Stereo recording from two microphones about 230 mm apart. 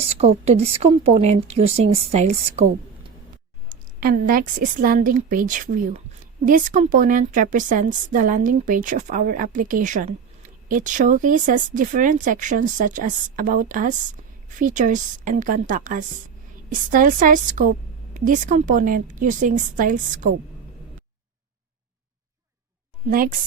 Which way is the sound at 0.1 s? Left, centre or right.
Right.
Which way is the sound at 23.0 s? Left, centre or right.
Right.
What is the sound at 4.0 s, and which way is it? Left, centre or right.
A woman's voice, right.